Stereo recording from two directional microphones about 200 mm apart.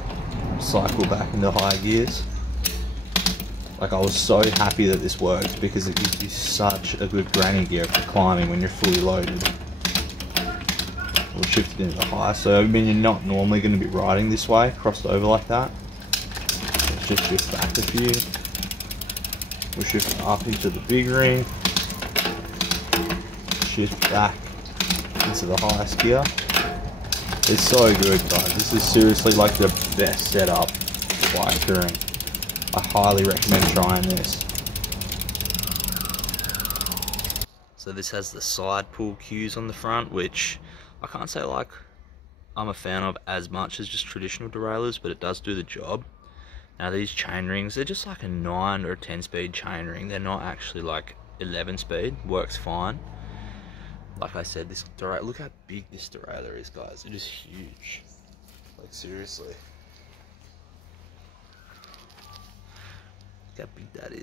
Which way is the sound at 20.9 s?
20° right (ahead or behind).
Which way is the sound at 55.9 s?
30° right (ahead or behind).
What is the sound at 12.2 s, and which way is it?
Speech, 20° right (ahead or behind).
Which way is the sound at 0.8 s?
20° right (ahead or behind).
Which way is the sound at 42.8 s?
5° left (ahead or behind).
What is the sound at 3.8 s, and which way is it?
Speech, 15° right (ahead or behind).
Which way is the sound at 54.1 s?
5° right (ahead or behind).